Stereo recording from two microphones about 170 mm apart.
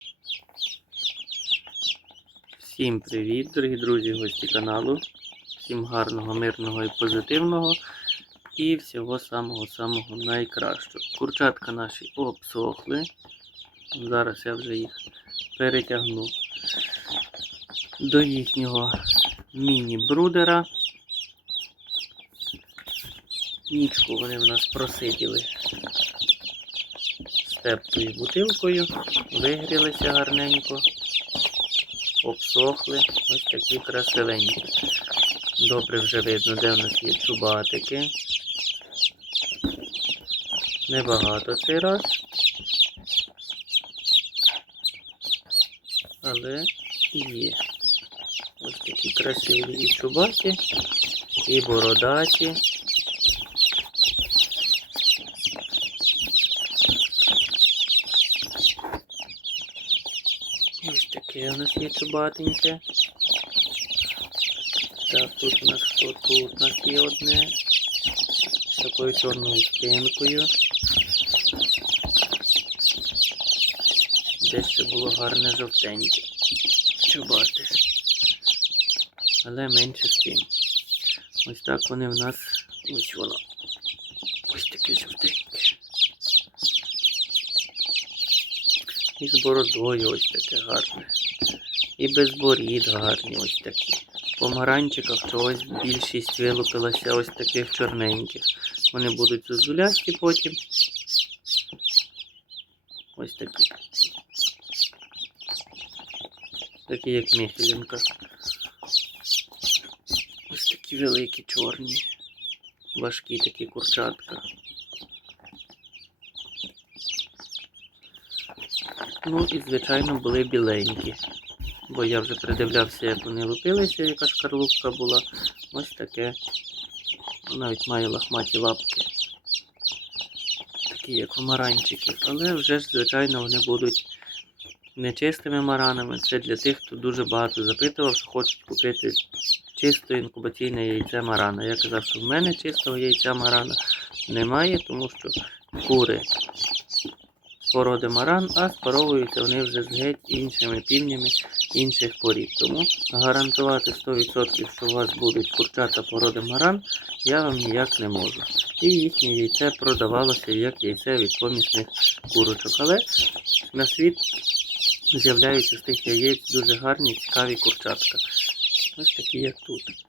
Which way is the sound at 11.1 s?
Centre (ahead or behind).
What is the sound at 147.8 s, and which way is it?
Speech, 5° right (ahead or behind).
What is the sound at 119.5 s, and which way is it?
Speech, 10° left (ahead or behind).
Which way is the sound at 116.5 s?
5° left (ahead or behind).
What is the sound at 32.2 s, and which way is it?
Speech, centre (ahead or behind).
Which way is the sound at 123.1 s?
15° right (ahead or behind).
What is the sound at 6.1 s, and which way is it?
Speech, 5° left (ahead or behind).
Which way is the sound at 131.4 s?
Centre (ahead or behind).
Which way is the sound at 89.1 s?
Centre (ahead or behind).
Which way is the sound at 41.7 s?
5° right (ahead or behind).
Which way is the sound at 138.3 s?
20° right (ahead or behind).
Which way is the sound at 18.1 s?
Centre (ahead or behind).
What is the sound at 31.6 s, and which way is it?
Chicken, 20° left (ahead or behind).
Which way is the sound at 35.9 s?
10° right (ahead or behind).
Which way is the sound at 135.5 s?
10° right (ahead or behind).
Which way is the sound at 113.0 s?
10° right (ahead or behind).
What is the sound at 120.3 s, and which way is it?
Speech, centre (ahead or behind).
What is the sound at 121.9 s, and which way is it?
Speech, 5° left (ahead or behind).